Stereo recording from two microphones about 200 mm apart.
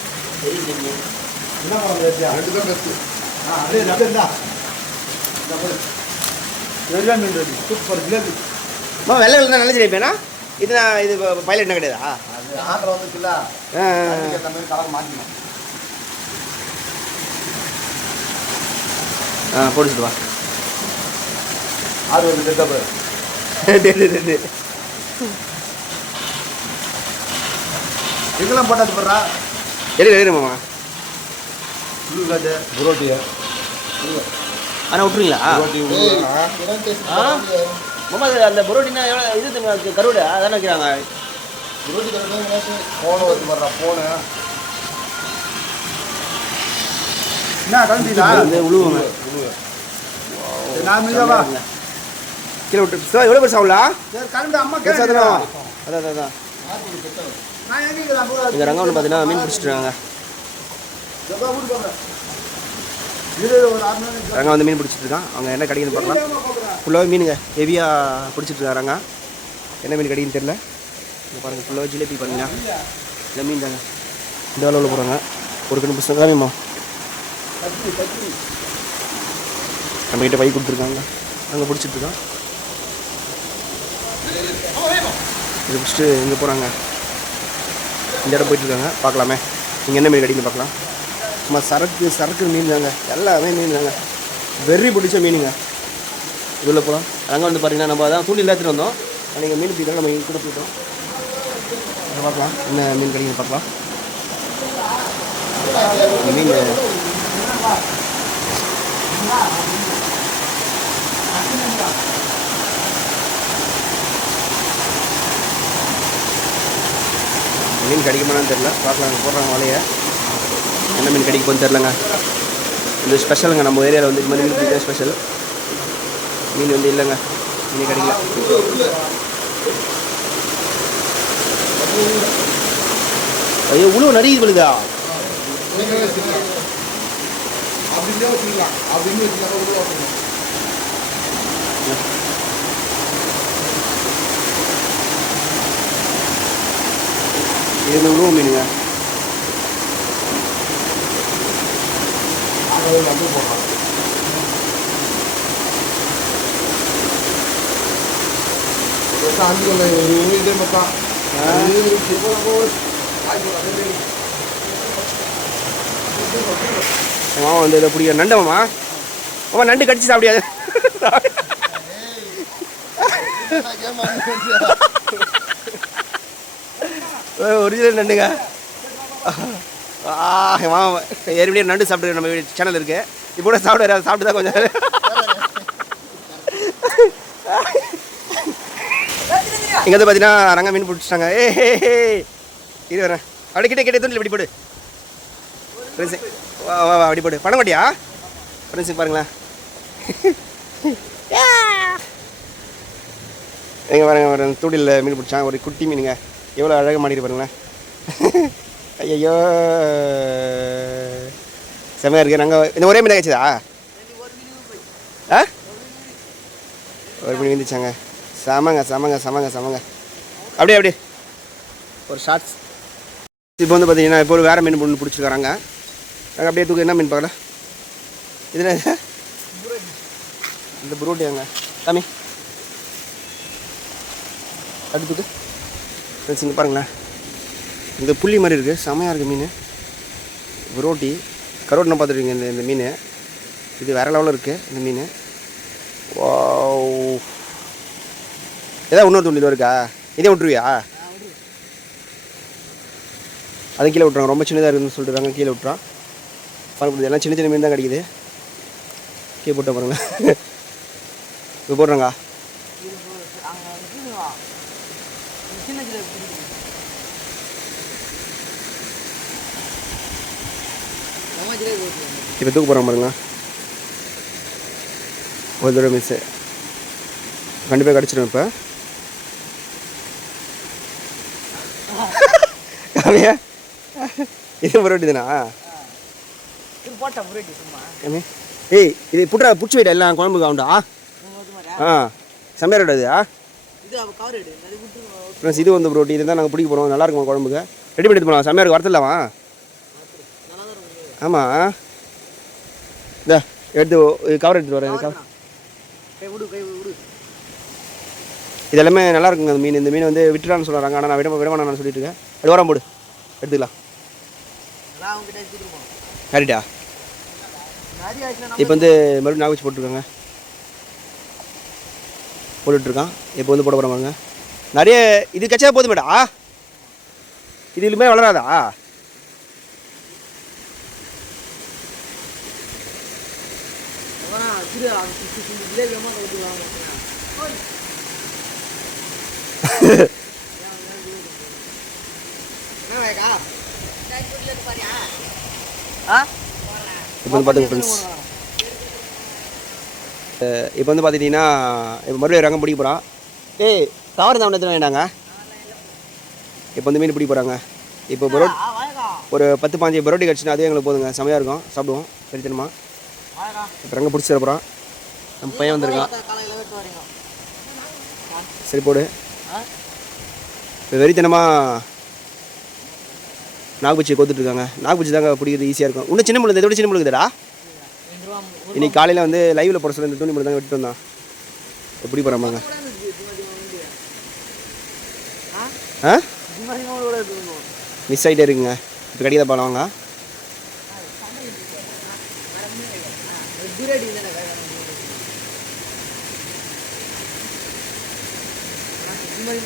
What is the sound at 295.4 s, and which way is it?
Speech, 5° right (ahead or behind).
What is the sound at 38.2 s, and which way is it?
Speech, 5° right (ahead or behind).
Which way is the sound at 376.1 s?
Centre (ahead or behind).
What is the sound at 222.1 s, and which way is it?
Speech, 25° right (ahead or behind).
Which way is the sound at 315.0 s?
10° right (ahead or behind).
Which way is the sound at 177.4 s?
Centre (ahead or behind).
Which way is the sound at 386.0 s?
Centre (ahead or behind).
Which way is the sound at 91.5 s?
20° left (ahead or behind).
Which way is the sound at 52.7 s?
10° left (ahead or behind).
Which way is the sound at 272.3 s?
Centre (ahead or behind).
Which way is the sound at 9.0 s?
20° left (ahead or behind).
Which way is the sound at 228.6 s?
Centre (ahead or behind).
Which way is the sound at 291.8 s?
10° left (ahead or behind).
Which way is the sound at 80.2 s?
5° right (ahead or behind).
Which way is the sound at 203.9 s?
5° right (ahead or behind).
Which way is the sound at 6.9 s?
10° left (ahead or behind).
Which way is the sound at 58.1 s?
20° left (ahead or behind).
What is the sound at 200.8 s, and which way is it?
Cat, 20° left (ahead or behind).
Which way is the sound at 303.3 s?
20° left (ahead or behind).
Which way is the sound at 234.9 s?
25° right (ahead or behind).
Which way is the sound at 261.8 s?
Centre (ahead or behind).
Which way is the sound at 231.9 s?
5° left (ahead or behind).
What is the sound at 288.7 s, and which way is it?
Speech, 15° left (ahead or behind).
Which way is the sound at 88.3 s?
Centre (ahead or behind).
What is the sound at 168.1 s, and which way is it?
Speech, 10° left (ahead or behind).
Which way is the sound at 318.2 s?
Centre (ahead or behind).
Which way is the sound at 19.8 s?
5° right (ahead or behind).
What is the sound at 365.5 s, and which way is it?
Speech, centre (ahead or behind).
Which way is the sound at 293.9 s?
30° right (ahead or behind).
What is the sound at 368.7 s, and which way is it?
Speech, 10° left (ahead or behind).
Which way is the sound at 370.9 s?
Centre (ahead or behind).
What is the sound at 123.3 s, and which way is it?
Speech, centre (ahead or behind).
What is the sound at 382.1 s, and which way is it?
Speech, centre (ahead or behind).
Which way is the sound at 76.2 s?
20° left (ahead or behind).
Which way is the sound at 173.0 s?
15° left (ahead or behind).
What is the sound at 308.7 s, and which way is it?
Speech, centre (ahead or behind).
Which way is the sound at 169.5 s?
10° left (ahead or behind).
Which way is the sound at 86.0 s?
Centre (ahead or behind).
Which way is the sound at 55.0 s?
15° left (ahead or behind).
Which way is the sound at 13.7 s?
5° left (ahead or behind).